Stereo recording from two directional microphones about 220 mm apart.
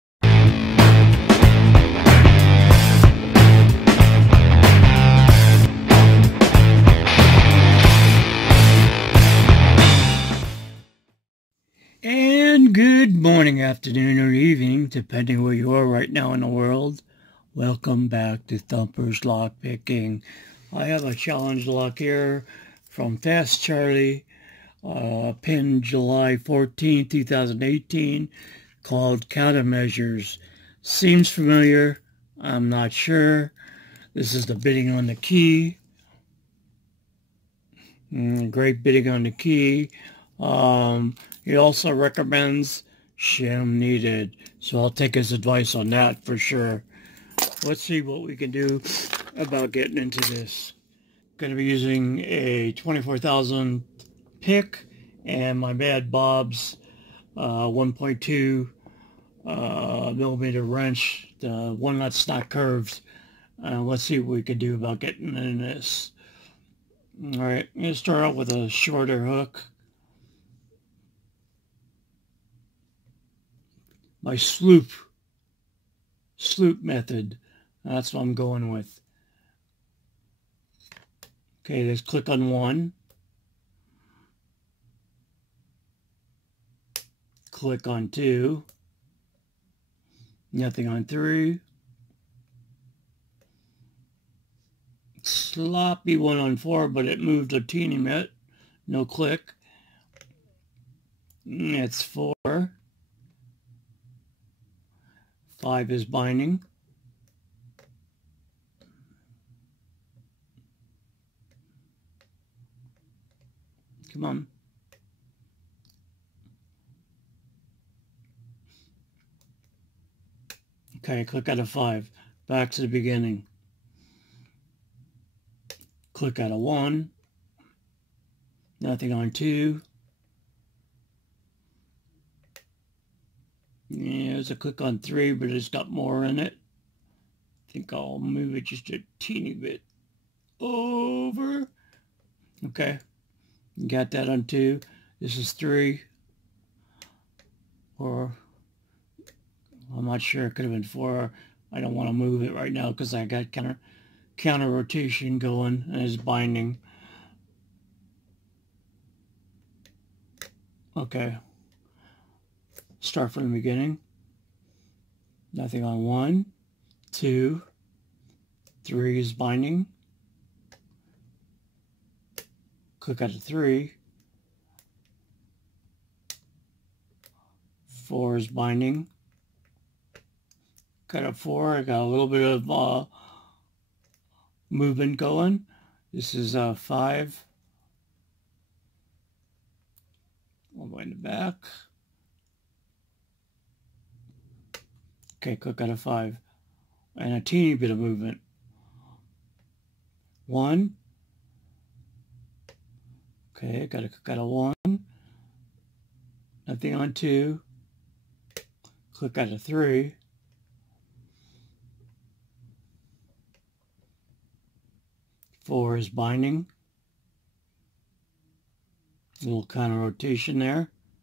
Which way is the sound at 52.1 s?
35° left (ahead or behind).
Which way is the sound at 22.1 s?
40° left (ahead or behind).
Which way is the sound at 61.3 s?
35° left (ahead or behind).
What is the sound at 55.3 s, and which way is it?
Speech, 40° left (ahead or behind).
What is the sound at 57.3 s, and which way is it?
Speech, 45° left (ahead or behind).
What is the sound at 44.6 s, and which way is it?
Speech, 50° left (ahead or behind).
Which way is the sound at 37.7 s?
45° left (ahead or behind).